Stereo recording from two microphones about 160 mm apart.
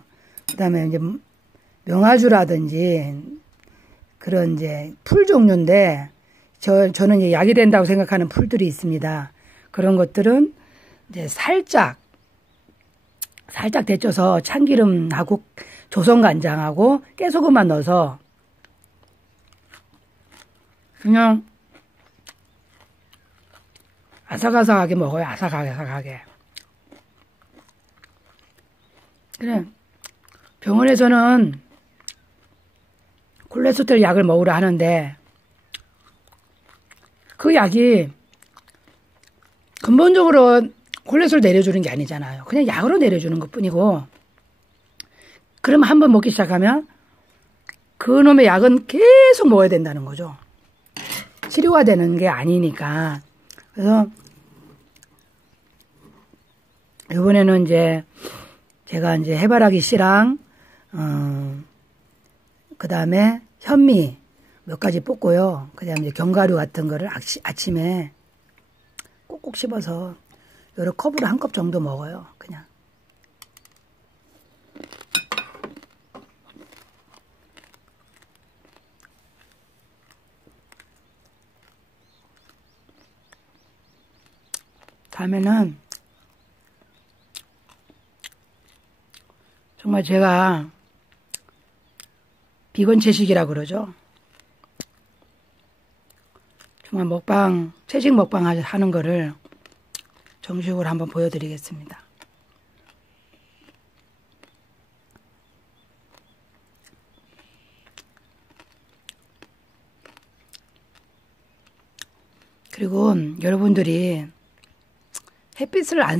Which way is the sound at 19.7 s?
10° right (ahead or behind).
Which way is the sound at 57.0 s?
15° right (ahead or behind).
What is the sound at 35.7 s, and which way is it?
Biting, 10° right (ahead or behind).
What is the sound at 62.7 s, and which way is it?
Speech, 15° right (ahead or behind).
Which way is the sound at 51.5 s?
20° right (ahead or behind).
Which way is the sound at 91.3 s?
10° right (ahead or behind).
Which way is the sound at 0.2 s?
20° right (ahead or behind).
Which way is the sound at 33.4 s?
15° right (ahead or behind).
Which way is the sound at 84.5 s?
5° right (ahead or behind).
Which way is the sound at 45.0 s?
5° right (ahead or behind).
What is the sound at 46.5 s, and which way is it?
Speech, 10° right (ahead or behind).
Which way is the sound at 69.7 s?
15° right (ahead or behind).